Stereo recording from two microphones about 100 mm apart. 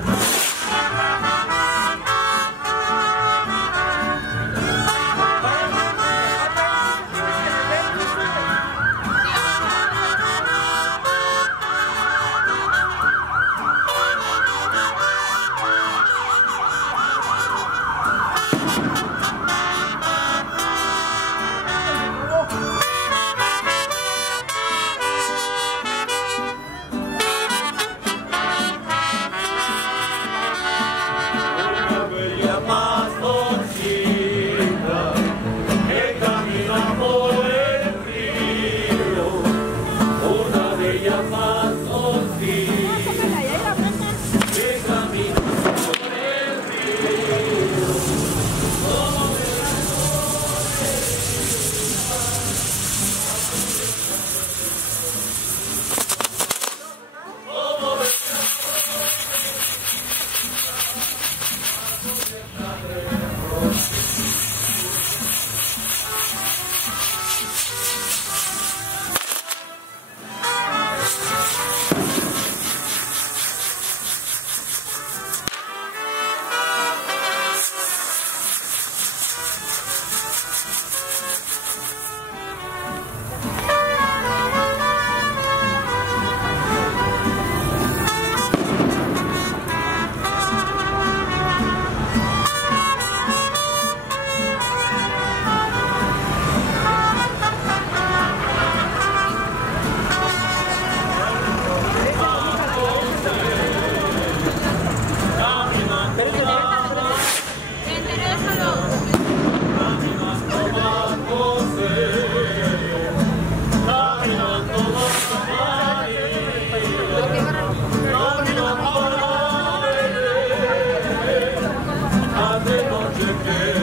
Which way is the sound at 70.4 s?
30° right (ahead or behind).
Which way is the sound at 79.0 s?
25° right (ahead or behind).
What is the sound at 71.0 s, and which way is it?
Music, 10° right (ahead or behind).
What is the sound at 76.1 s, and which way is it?
Music, 10° right (ahead or behind).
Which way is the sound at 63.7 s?
20° left (ahead or behind).